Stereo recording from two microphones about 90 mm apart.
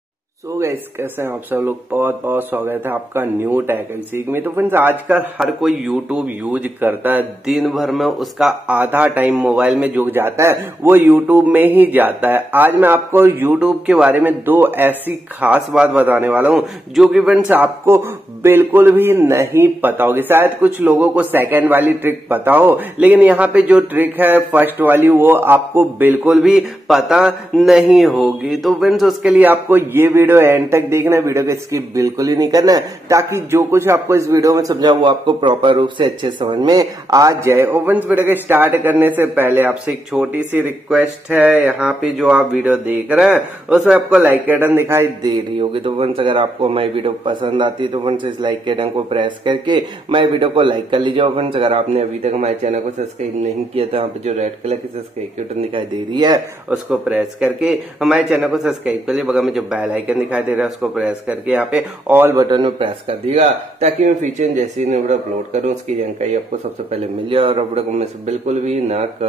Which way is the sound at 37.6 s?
20° right (ahead or behind).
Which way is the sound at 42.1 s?
5° right (ahead or behind).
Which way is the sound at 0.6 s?
30° right (ahead or behind).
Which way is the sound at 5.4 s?
Centre (ahead or behind).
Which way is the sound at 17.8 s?
30° right (ahead or behind).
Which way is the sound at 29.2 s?
20° right (ahead or behind).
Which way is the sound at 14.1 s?
20° right (ahead or behind).